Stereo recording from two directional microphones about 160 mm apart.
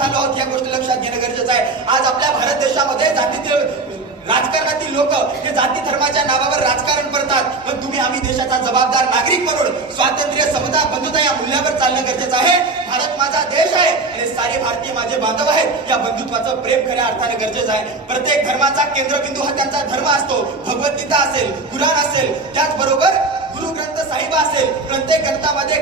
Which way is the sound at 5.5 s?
30° right (ahead or behind).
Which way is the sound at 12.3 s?
30° right (ahead or behind).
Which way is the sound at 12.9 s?
30° right (ahead or behind).